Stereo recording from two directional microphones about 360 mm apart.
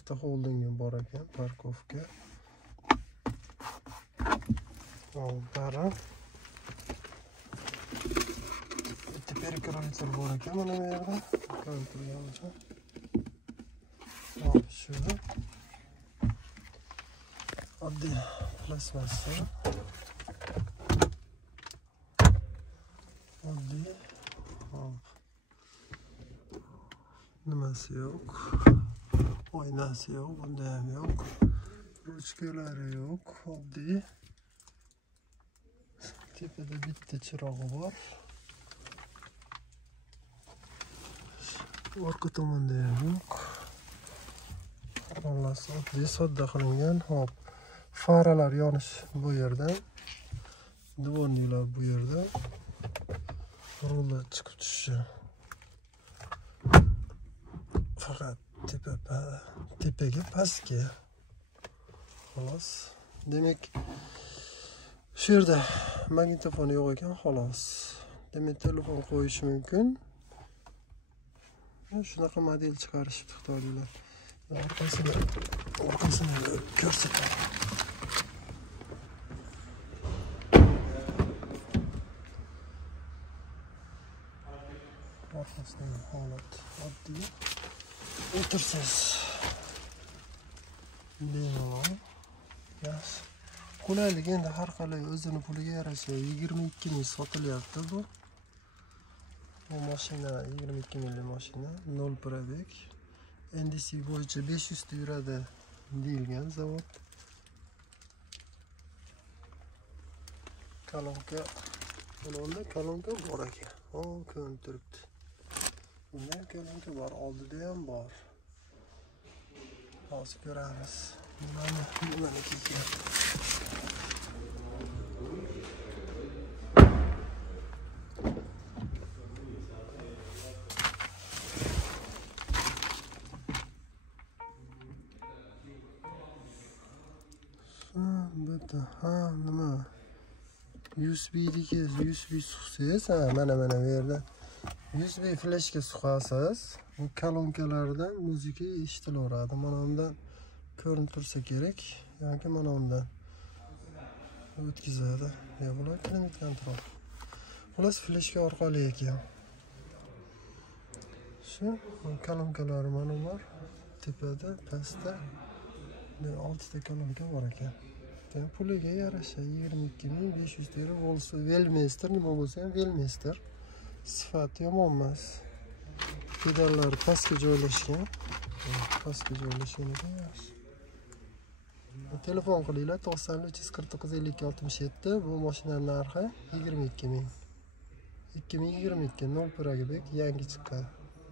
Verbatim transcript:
holdingi bor ekan, parkovka. Oldara. Bitta perkroyter bor ekan mana bu yerda. Ko'rib turganimcha. Hop, shu. Oddiy plastmassa. Oddiy. Hop. Nimasi yo'q. Oynasi yo'q, bunda ham yo'q. Ruchkalari yo'q, oddiy. Tepada bitta chirog'i bor. Orqa tomonda ham yo'q. Xullas, oddiy sodda qilingan. Hop. Faralar yonish bu yerdan. Dvorniklar bu yerda. Rullar chiqib tushishi. Faqat tepa tepaga pastga. Xolos. Demak, shu yerda magnitofon yo'q ekan, xolos. Demak, telefon qo'yish mumkin. Shunaqa model chiqarishibdi xitoyliklar. Orqasini, orqasini ko'rsataman. Orqasining holat oddiy. O'tirsiz. Bemalol. Yaxshi. Qulaylik endi har qalay o'zini puliga yarasha yigirma ikki ming sotilyapti bu. Bu mashina yigirma ikki minglik mashina, nol probeg. N D C bo'yicha besh yuz ta yuradi deyilgan zavod. Kolonka, bunda kolonka bor ekan. O, ko'rinib turibdi. Bunda kolonka bor, oldida ham bor. Hozir ko'ramiz. Nimani, nimani kelyapti. Ha, nima? U S B'dagi U S B suqsiz, ha, mana mana bu yerda U S B flashga suqasiz. Bu kolonkalardan muzika eshitilaveradi. Mana undan ko'rinib tursa kerak, yoki mana undan o'tkazadi. Ya bular klimat kontrol. Xullas flashga orqali ekan. Shu kolonkalar mana bor. Tepada, pastda oltita kolonka bor ekan. Puliga yarasha yigirma ikki ming besh yuz ta bo'lsa, Velmester nima bo'lsa ham Velmester. Sifati yomon emas. Pedallar pastga joylashgan. Pastga joylashgan ekan, yaxshi. Telefon qilinglar to'qson uch yuz qirq to'qqiz ellik ikki oltmish yetti. Bu mashinaning narxi yigirma ikki ming. ikki ming yigirma ikki nol probeg yangi chiqqan.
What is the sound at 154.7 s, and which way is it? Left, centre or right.
Speech, left.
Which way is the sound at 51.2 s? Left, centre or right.
Centre.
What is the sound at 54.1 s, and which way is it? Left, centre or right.
Speech, centre.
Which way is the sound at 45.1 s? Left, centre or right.
Centre.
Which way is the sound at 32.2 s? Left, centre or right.
Centre.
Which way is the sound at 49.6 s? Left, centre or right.
Centre.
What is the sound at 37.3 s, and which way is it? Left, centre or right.
Speech, centre.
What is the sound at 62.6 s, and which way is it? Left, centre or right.
Speech, centre.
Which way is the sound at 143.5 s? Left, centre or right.
Centre.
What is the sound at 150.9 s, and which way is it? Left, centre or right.
Speech, left.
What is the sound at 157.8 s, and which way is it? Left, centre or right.
Speech, left.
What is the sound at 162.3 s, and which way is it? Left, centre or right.
Speech, centre.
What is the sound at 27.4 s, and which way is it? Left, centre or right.
Speech, centre.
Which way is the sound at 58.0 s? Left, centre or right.
Centre.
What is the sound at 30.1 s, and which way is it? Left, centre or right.
Speech, centre.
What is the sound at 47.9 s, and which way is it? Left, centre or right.
Speech, centre.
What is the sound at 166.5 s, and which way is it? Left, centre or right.
Speech, centre.